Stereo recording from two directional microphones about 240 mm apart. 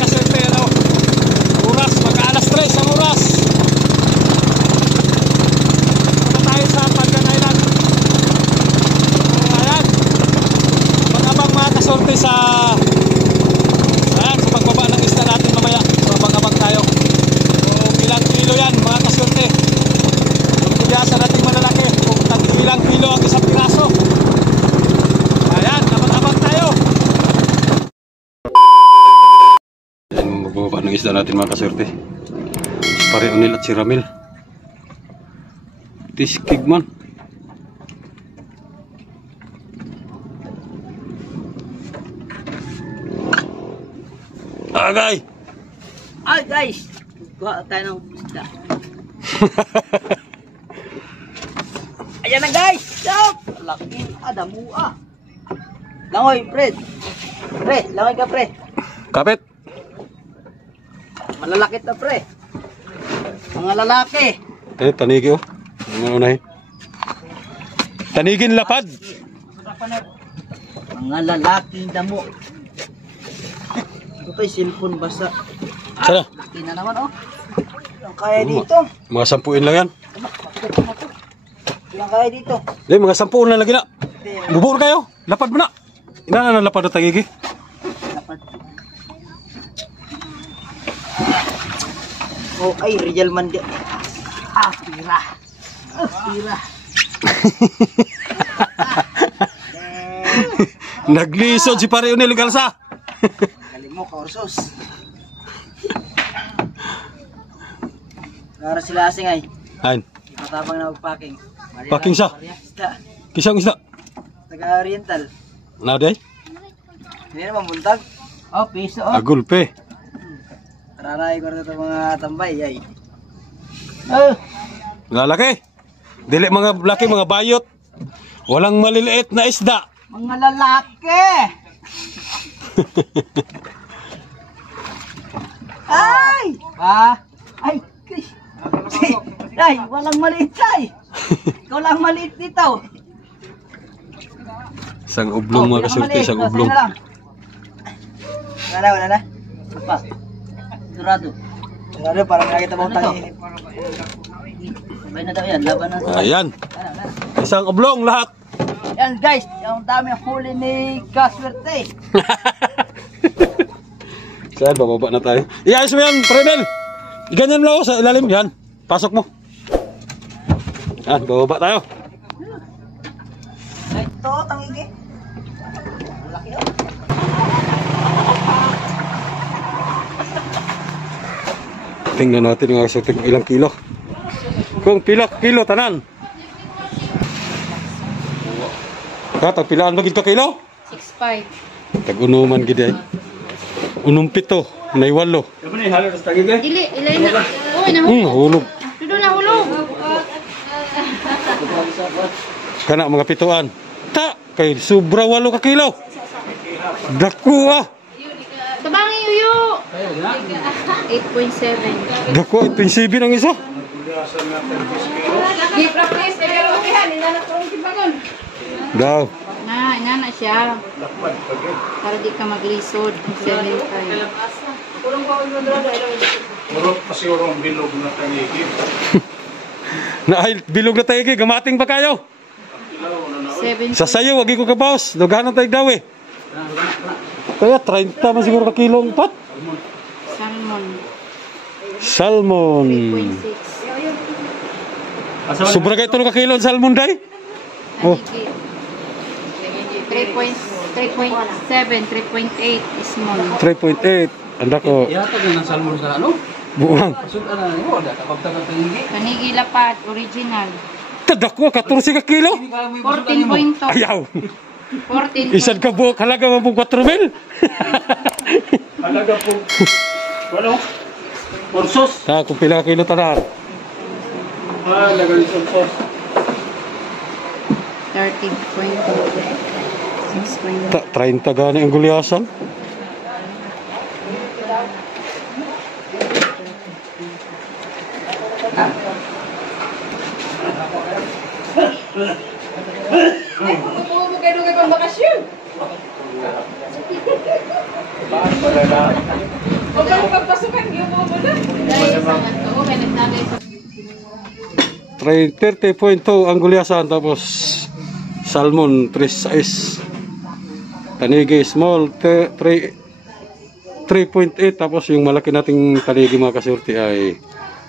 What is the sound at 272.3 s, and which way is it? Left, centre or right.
Speech, centre.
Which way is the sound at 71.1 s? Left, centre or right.
Centre.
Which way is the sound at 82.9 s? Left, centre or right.
Centre.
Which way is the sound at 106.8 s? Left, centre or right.
Left.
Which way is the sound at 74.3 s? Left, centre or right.
Right.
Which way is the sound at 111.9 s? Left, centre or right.
Left.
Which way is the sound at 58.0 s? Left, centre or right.
Centre.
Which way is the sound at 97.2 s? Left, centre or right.
Centre.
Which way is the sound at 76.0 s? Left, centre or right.
Left.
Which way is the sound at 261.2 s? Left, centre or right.
Centre.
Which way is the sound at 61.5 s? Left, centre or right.
Centre.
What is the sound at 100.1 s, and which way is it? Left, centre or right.
Speech, centre.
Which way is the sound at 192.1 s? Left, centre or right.
Centre.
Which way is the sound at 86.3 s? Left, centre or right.
Centre.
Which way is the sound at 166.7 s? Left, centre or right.
Centre.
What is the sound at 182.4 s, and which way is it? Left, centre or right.
Speech, centre.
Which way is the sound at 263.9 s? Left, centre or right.
Centre.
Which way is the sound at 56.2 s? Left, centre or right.
Centre.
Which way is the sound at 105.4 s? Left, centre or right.
Left.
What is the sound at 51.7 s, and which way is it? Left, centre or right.
Power windows, centre.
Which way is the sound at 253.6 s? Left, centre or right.
Centre.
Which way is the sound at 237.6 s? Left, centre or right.
Centre.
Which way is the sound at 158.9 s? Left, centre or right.
Centre.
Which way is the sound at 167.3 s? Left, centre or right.
Left.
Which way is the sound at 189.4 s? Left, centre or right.
Centre.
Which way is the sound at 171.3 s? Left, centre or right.
Centre.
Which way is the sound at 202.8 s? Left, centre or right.
Centre.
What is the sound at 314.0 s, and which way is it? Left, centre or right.
A man's voice, centre.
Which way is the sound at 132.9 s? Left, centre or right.
Left.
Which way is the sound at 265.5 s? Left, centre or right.
Centre.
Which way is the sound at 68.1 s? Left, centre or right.
Centre.